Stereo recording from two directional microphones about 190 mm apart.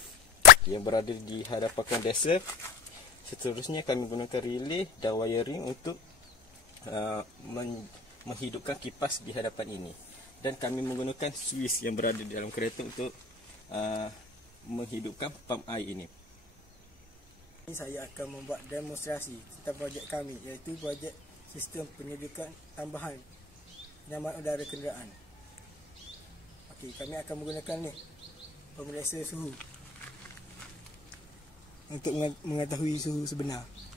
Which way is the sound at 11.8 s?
45° left (ahead or behind).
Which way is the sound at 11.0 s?
30° left (ahead or behind).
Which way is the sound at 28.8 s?
15° left (ahead or behind).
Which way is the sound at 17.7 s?
10° left (ahead or behind).